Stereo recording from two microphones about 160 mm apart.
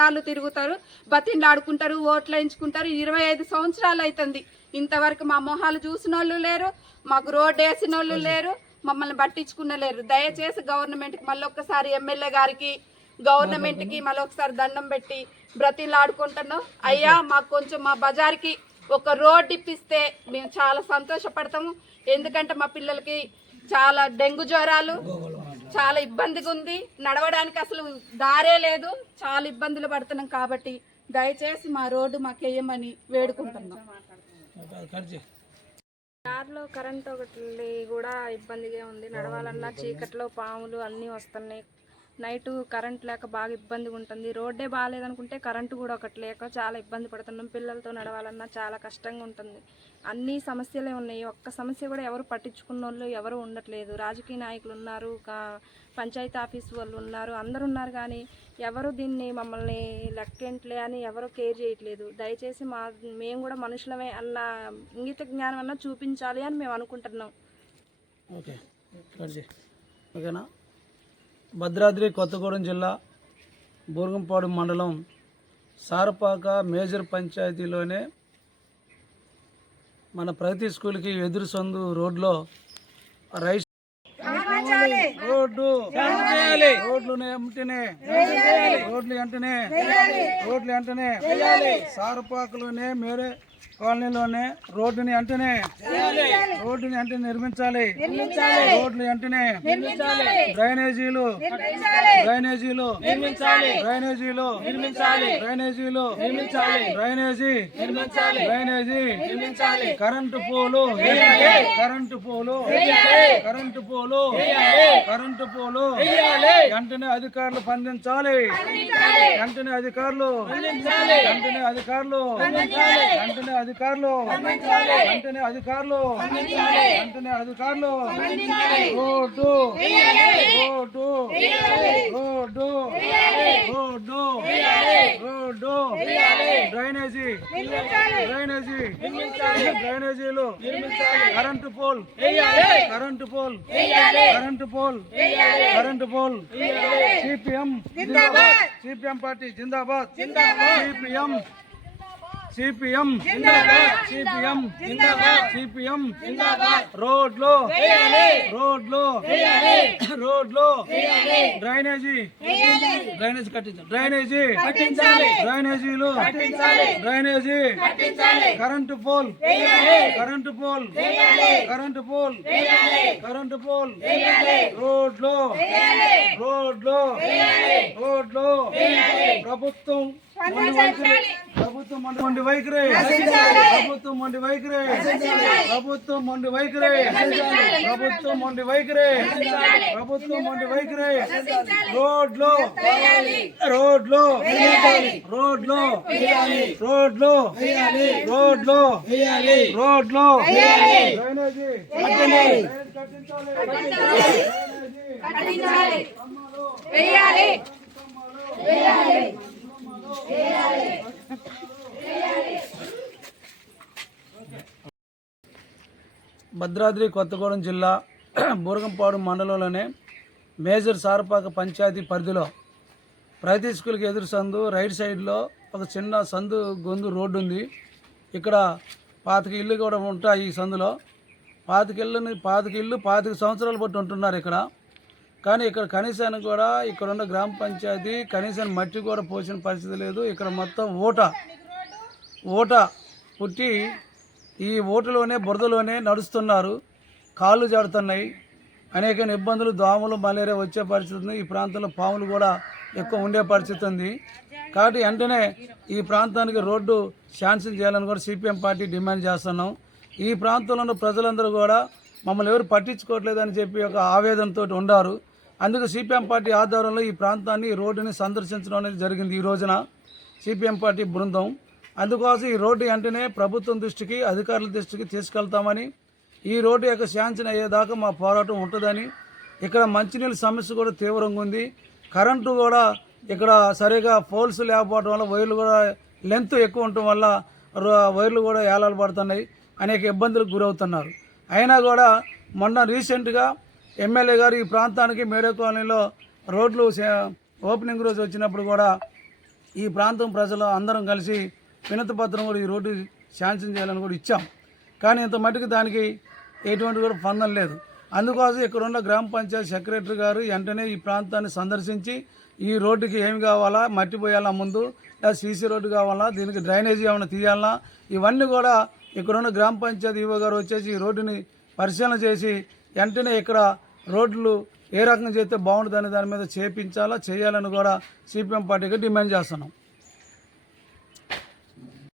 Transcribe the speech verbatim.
వాళ్ళు తిరుగుతారు, బతిండ్లాడుకుంటారు, ఓట్లు వేయించుకుంటారు. ఇరవై ఐదు సంవత్సరాలు అవుతుంది, ఇంతవరకు మా మొహాలు చూసిన వాళ్ళు లేరు, మాకు రోడ్డు వేసిన వాళ్ళు లేరు, మమ్మల్ని పట్టించుకున్న లేరు. దయచేసి గవర్నమెంట్కి మళ్ళీ ఒక్కసారి ఎమ్మెల్యే గారికి గవర్నమెంట్కి మళ్ళీ ఒకసారి దండం పెట్టి బ్రతిలాడుకుంటున్నాం. అయ్యా మాకు కొంచెం మా బజార్కి ఒక రోడ్ ఇప్పిస్తే మేము చాలా సంతోషపడతాము. ఎందుకంటే మా పిల్లలకి చాలా డెంగ్యూ జ్వరాలు, చాలా ఇబ్బందిగా ఉంది, నడవడానికి అసలు దారే లేదు, చాలా ఇబ్బందులు పడుతున్నాం. కాబట్టి దయచేసి మా రోడ్డు మాకు వేయమని వేడుకుంటున్నాం. దారిలో కరెంట్ ఒకటి కూడా ఇబ్బందిగా ఉంది, నడవాలన్నా చీకట్లో పాములు అన్నీ వస్తున్నాయి. నైటు కరెంట్ లేక బాగా ఇబ్బందిగా ఉంటుంది. రోడ్డే బాగాలేదనుకుంటే కరెంటు కూడా ఒకటి లేక చాలా ఇబ్బంది పడుతున్నాం. పిల్లలతో నడవాలన్నా చాలా కష్టంగా ఉంటుంది. అన్ని సమస్యలే ఉన్నాయి, ఒక్క సమస్య కూడా ఎవరు పట్టించుకున్న వాళ్ళు ఎవరు ఉండట్లేదు. రాజకీయ నాయకులు ఉన్నారు, పంచాయతీ ఆఫీస్ వాళ్ళు ఉన్నారు, అందరు ఉన్నారు, కానీ ఎవరు దీన్ని మమ్మల్ని లెక్కేంట్లే అని ఎవరు కేర్ చేయట్లేదు. దయచేసి మా మేము కూడా మనుషులమే అన్న ఇంగిత జ్ఞానం అన్న చూపించాలి అని మేము అనుకుంటున్నాం. ఓకే ఓకేనా. భద్రాద్రి కొత్తగూడెం జిల్లా బూర్గంపాడు మండలం సారపాక మేజర్ పంచాయతీలోనే మన ప్రతి స్కూల్కి ఎదురు సందు రోడ్లో రైస్ రోడ్డు రోడ్లు వెంటనే రోడ్లు వెంటనే రోడ్లు వెంటనే సారపాకలోనే మేరే కాలనీలోనే రోడ్డుని వెంటనే రోడ్డుని వెంటనే నిర్మించాలి. రోడ్లు వెంటనే డ్రైనేజీలు డ్రైనేజీలు డ్రైనేజీలు డ్రైనేజీలు drainage drainage current pole current pole current pole current pole వెంటనే అధికారులు స్పందించాలి. వెంటనే అధికారులు వెంటనే అధికారులు వెంటనే అధికారులు వెంటనే అధికారులు వెంటనే అధికారులు road road road road road drainage drainage డ్రైనేజీలు current pole current pole current pole current pole CPM CPM party జిందాబాద్ సిపిఎం సిపిఎం సిపిఎం సిపిఎం రోడ్లు రోడ్లు రోడ్లు డ్రైనేజీ డ్రైనేజీ కట్టించాలి డ్రైనేజీ డ్రైనేజీలు drainage current pole current pole current pole current pole రోడ్లు రోడ్లు రోడ్లు ప్రభుత్వం ప్రభుత్వం మొండి వైఖరి ప్రభుత్వం మొండి వైఖరి ప్రభుత్వం మొండి వైఖరి ప్రభుత్వం మొండి వైఖరి ప్రభుత్వం మొండి వైఖరి రోడ్లు రోడ్లు రోడ్లు రోడ్లు రోడ్లు రోడ్లు డ్రైనేజీ కట్టించాలి వేయాలి వేయాలి వేయాలి వేయాలి. భద్రాద్రి కొత్తగూడెం జిల్లా బూరగంపాడు మండలంలోనే మేజర్ సారపాక పంచాయతీ పరిధిలో ప్రగతి స్కూల్కి ఎదురు సందు రైట్ సైడ్లో ఒక చిన్న సందు గొంతు రోడ్డు ఉంది. ఇక్కడ పాతిక ఇల్లు కూడా ఉంటాయి. ఈ సందులో పాతిక ఇల్లుని పాతిక ఇల్లు పాతిక సంవత్సరాలు బట్టి ఉంటున్నారు ఇక్కడ. కానీ ఇక్కడ కనీసానికి కూడా ఇక్కడ ఉన్న గ్రామ పంచాయతీ కనీసం మట్టి కూడా పోసిన పరిస్థితి లేదు. ఇక్కడ మొత్తం ఊట ఊట పుట్టి ఈ ఊటలోనే బురదలోనే నడుస్తున్నారు. కాళ్ళు జాడుతున్నాయి. అనేక ఇబ్బందులు, దోమలు, మలేరియా వచ్చే పరిస్థితి ఉంది. ఈ ప్రాంతంలో పాములు కూడా ఎక్కువ ఉండే పరిస్థితి ఉంది. కాబట్టి వెంటనే ఈ ప్రాంతానికి రోడ్డు శాంక్షన్ చేయాలని కూడా సిపిఎం పార్టీ డిమాండ్ చేస్తున్నాం. ఈ ప్రాంతంలో ఉన్న ప్రజలందరూ కూడా మమ్మల్ని ఎవరు పట్టించుకోవట్లేదని చెప్పి ఒక ఆవేదనతో ఉన్నారు. అందుకు సిపిఎం పార్టీ ఆధ్వర్యంలో ఈ ప్రాంతాన్ని ఈ రోడ్డుని సందర్శించడం అనేది జరిగింది ఈ రోజున సిపిఎం పార్టీ బృందం. అందుకోసం ఈ రోడ్డు వెంటనే ప్రభుత్వం దృష్టికి, అధికారుల దృష్టికి తీసుకెళ్తామని, ఈ రోడ్డు యొక్క శాంక్షన్ అయ్యేదాకా మా పోరాటం ఉంటుందని, ఇక్కడ మంచినీళ్ళ సమస్య కూడా తీవ్రంగా ఉంది. కరెంటు కూడా ఇక్కడ సరిగా పోల్స్ లేకపోవడం వల్ల వైర్లు కూడా లెంత్ ఎక్కువ ఉండటం వల్ల వైర్లు కూడా ఏలాలు పడుతున్నాయి. అనేక ఇబ్బందులకు గురవుతున్నారు. అయినా కూడా మొన్న రీసెంట్గా ఎమ్మెల్యే గారు ఈ ప్రాంతానికి మేడే కాలనీలో రోడ్లు ఓపెనింగ్ రోజు వచ్చినప్పుడు కూడా ఈ ప్రాంతం ప్రజలు అందరం కలిసి వినతి పత్రం కూడా ఈ రోడ్డు శాంక్షన్ చేయాలని కూడా ఇచ్చాం. కానీ ఇంత మటుకు దానికి ఎటువంటి కూడా స్పందన లేదు. అందుకోసం ఇక్కడ ఉన్న గ్రామ పంచాయతీ సెక్రటరీ గారు వెంటనే ఈ ప్రాంతాన్ని సందర్శించి ఈ రోడ్డుకి ఏమి కావాలా, మట్టి పోయాలా ముందు, లేదా సీసీ రోడ్డు కావాలా, దీనికి డ్రైనేజీ ఏమైనా తీయాలా, ఇవన్నీ కూడా ఇక్కడున్న గ్రామ పంచాయతీ ఈవో గారు వచ్చేసి ఈ రోడ్డుని పరిశీలన చేసి వెంటనే ఇక్కడ రోడ్లు ఏ రకంగా చేస్తే బాగుంటుందని దాని మీద చేపించాలా చేయాలని కూడా సిపిఎం పార్టీకి డిమాండ్ చేస్తున్నాం.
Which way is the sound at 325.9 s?
50° left (ahead or behind).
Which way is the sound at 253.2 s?
45° left (ahead or behind).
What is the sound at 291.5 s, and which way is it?
A man's voice, 50° left (ahead or behind).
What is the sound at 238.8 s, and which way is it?
A man's voice, 40° left (ahead or behind).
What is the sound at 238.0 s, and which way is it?
Speech, 40° left (ahead or behind).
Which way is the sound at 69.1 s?
40° left (ahead or behind).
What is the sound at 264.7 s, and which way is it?
A man's voice, 45° left (ahead or behind).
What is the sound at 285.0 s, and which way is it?
A man's voice, 50° left (ahead or behind).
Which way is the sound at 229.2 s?
40° left (ahead or behind).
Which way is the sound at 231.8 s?
40° left (ahead or behind).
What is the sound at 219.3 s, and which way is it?
A man's voice, 40° left (ahead or behind).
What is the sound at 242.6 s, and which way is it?
A man's voice, 45° left (ahead or behind).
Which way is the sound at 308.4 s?
50° left (ahead or behind).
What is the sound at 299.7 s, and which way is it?
A man's voice, 55° left (ahead or behind).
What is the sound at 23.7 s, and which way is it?
Speech, 5° left (ahead or behind).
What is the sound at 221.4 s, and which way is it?
A man's voice, 40° left (ahead or behind).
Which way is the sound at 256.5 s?
20° left (ahead or behind).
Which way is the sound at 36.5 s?
Centre (ahead or behind).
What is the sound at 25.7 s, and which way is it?
A woman's voice, 5° left (ahead or behind).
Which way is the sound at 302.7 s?
50° left (ahead or behind).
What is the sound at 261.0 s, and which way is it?
Speech, 45° left (ahead or behind).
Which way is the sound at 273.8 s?
50° left (ahead or behind).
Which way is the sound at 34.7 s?
40° right (ahead or behind).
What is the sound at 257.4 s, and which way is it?
A man's voice, 40° left (ahead or behind).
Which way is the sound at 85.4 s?
20° left (ahead or behind).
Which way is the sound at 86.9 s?
20° left (ahead or behind).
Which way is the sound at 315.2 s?
50° left (ahead or behind).